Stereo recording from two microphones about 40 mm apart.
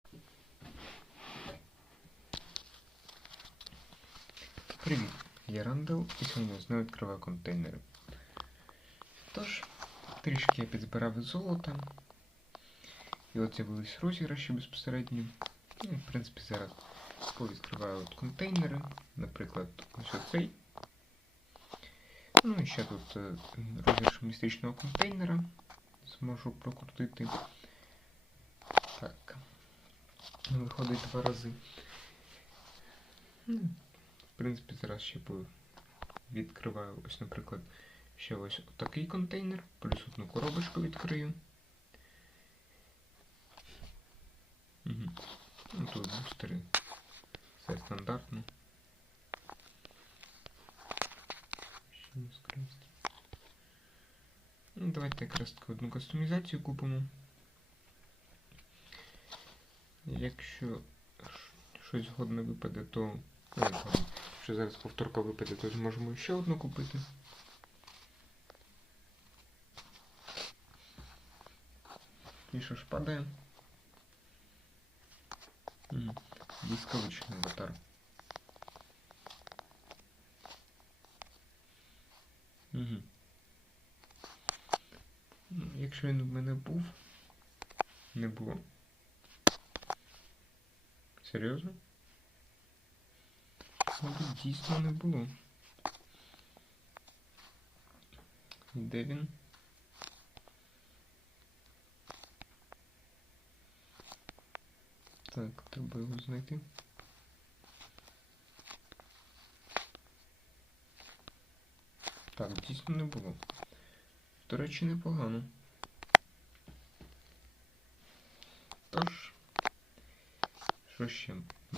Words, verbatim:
Привіт, я Рандал і сьогодні знову відкриваю контейнери. Тож, трішки я підзбирав золото. І от з'явились розіграші безпосередньо. Ну, в принципі, зараз повідкриваю от контейнери. Наприклад, ось оцей. Ну і ще тут розіграш містичного контейнера. Зможу прокрутити. Так. Виходить два рази. В принципі, зараз ще відкриваю, ось, наприклад, ще ось такий контейнер, плюс одну коробочку відкрию. Угу. Ну, тут бустери. Все стандартно. Ще не скрасти. Ну, давайте якраз таки одну кастомізацію купимо. Якщо щось годне випаде, то... Ну, якщо зараз повторка випаде, то зможемо ще одну купити. І що ж падає? Блискавичний аватар. Угу. Ну, якщо він в мене був, не було. Серйозно? Мабуть, дійсно не було. Де він? Так, треба його знайти. Так, дійсно не було. До речі, непогано. Тож, що ще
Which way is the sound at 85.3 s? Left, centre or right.
Centre.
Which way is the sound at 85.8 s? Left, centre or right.
Centre.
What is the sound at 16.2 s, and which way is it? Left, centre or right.
Speech, centre.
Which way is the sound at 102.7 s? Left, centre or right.
Right.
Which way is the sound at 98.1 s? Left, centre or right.
Centre.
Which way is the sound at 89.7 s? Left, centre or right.
Right.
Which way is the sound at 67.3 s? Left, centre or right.
Centre.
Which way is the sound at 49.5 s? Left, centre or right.
Right.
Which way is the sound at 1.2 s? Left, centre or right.
Left.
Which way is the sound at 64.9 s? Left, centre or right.
Centre.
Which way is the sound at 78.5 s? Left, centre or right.
Centre.